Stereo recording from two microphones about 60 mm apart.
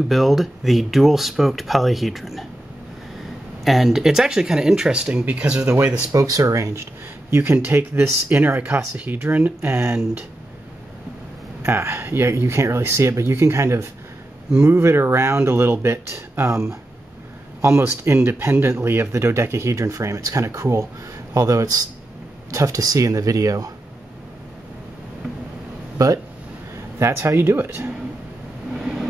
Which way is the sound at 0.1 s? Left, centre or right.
Centre.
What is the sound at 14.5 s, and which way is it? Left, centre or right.
Speech, right.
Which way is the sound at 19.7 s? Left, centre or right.
Right.